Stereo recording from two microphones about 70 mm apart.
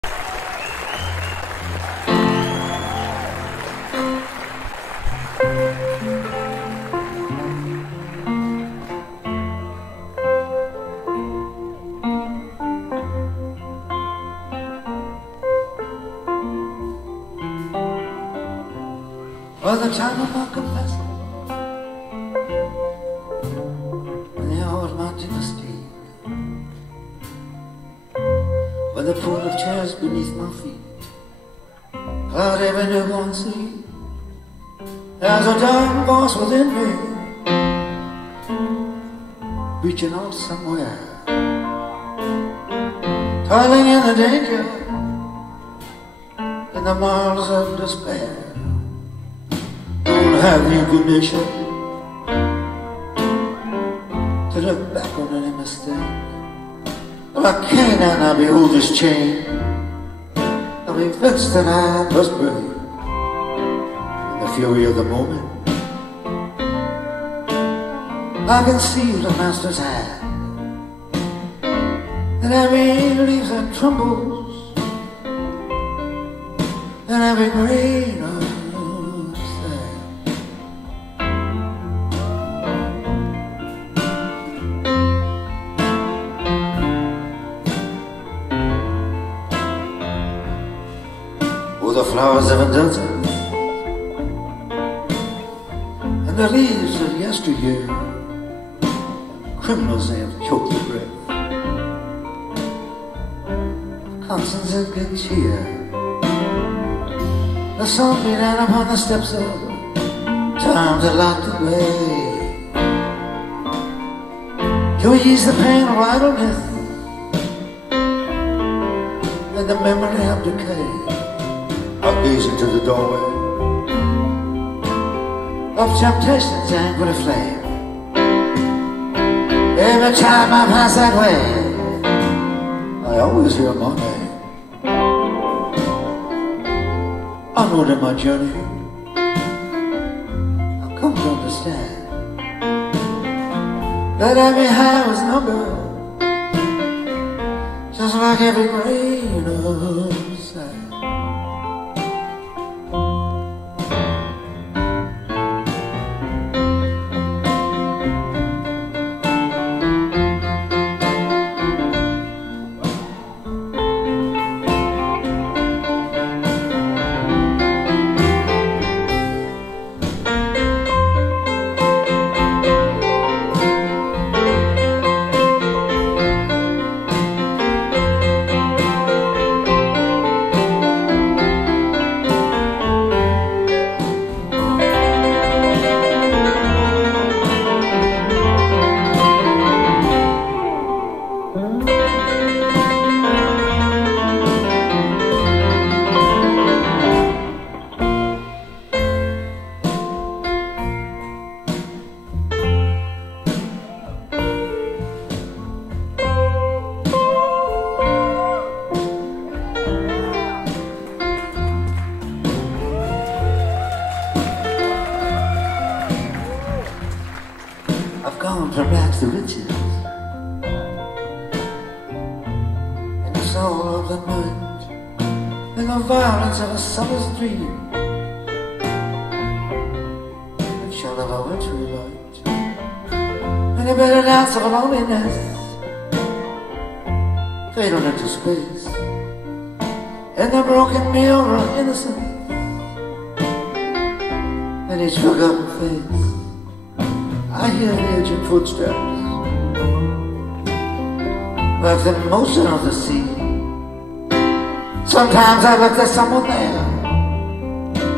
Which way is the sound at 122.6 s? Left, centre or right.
Centre.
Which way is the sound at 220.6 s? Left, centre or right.
Left.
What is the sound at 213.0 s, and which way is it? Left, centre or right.
Music, left.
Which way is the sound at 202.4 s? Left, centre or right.
Left.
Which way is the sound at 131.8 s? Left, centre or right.
Left.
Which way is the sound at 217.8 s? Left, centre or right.
Left.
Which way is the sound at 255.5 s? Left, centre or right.
Left.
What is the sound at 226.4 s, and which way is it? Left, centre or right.
Speech, left.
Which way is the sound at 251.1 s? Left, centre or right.
Left.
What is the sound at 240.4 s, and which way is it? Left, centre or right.
Speech, left.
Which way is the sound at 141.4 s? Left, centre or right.
Centre.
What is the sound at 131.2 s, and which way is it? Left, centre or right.
Speech, centre.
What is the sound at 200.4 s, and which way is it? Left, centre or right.
Music, left.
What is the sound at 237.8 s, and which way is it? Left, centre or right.
Speech, left.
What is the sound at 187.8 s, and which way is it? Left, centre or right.
Music, left.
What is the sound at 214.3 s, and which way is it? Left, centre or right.
Music, left.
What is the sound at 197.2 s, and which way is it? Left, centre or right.
Music, centre.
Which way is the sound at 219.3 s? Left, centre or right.
Left.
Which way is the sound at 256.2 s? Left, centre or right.
Left.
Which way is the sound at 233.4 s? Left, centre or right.
Centre.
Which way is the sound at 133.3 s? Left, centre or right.
Centre.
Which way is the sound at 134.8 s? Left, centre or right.
Left.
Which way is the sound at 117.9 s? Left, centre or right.
Centre.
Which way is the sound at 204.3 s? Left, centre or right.
Left.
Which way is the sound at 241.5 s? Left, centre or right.
Left.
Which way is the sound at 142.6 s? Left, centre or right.
Left.